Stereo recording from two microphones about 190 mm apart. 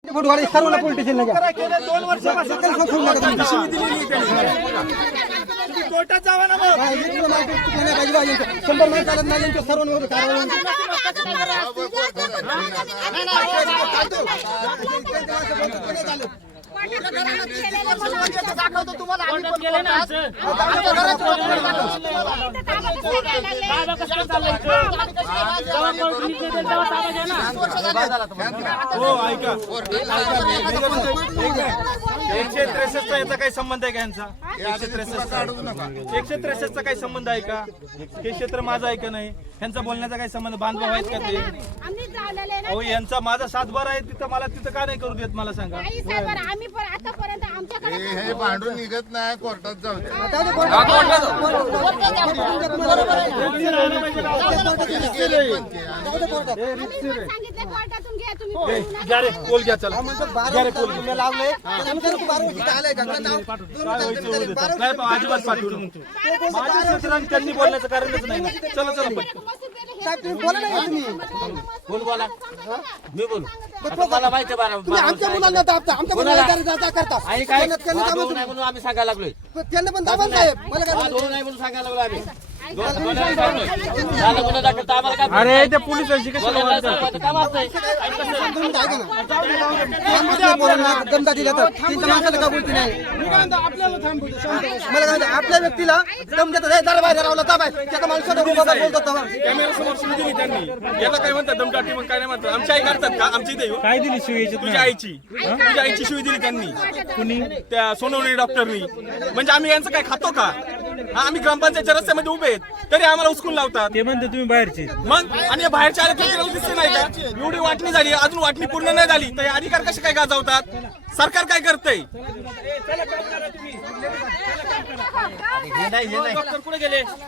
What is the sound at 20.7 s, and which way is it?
Speech, 5° right (ahead or behind).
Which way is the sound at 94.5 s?
Centre (ahead or behind).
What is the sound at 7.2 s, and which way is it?
Speech, 50° right (ahead or behind).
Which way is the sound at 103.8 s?
45° left (ahead or behind).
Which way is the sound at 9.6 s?
45° left (ahead or behind).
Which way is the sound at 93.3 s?
35° left (ahead or behind).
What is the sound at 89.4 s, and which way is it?
Speech, 40° left (ahead or behind).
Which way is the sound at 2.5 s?
35° left (ahead or behind).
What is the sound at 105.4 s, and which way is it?
Speech, 60° left (ahead or behind).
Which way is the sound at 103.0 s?
Centre (ahead or behind).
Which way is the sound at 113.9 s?
60° left (ahead or behind).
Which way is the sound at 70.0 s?
10° left (ahead or behind).